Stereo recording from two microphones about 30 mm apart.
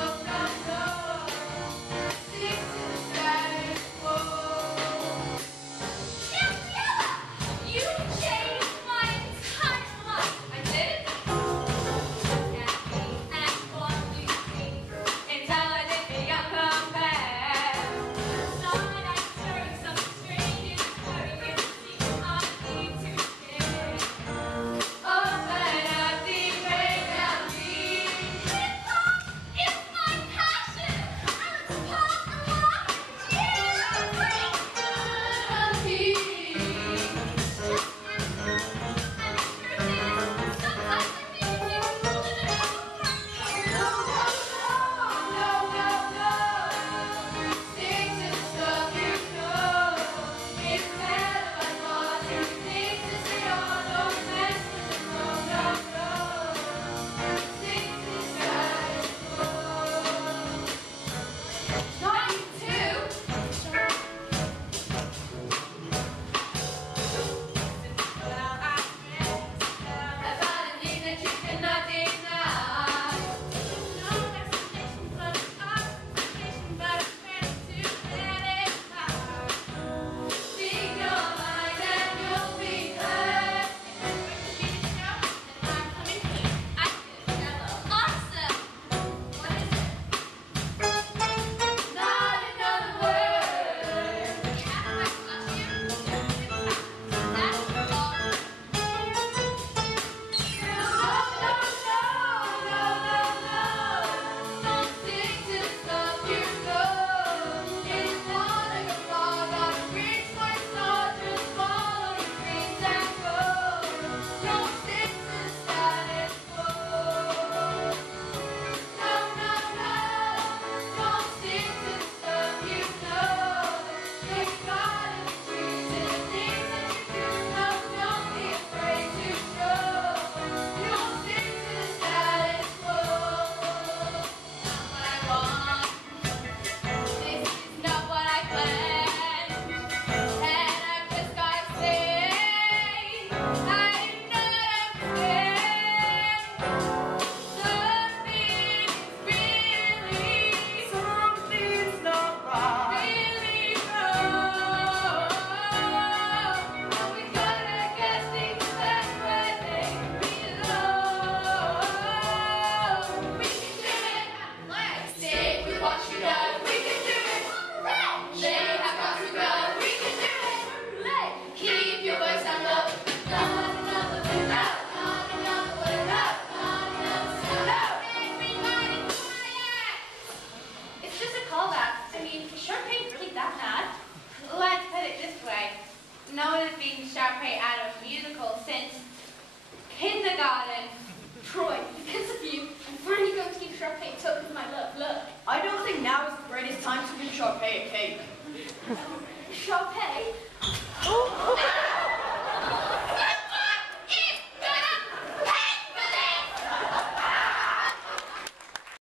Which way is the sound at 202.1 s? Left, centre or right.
Centre.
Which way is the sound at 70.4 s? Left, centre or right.
Right.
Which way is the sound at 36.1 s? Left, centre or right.
Centre.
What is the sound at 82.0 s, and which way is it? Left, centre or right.
Choir, centre.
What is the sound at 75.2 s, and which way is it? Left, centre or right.
Music, right.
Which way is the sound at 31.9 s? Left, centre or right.
Centre.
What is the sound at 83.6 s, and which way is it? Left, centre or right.
Music, right.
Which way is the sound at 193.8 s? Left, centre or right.
Left.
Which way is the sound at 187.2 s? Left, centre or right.
Left.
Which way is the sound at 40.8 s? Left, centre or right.
Centre.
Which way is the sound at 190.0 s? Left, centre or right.
Left.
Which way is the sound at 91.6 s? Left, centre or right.
Right.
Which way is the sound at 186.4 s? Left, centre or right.
Left.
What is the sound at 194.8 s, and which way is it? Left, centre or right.
A woman's voice, centre.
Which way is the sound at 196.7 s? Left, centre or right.
Left.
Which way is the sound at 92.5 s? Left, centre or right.
Left.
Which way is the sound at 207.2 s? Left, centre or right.
Left.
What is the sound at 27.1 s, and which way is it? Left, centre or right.
Music, centre.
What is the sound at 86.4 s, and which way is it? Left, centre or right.
Music, right.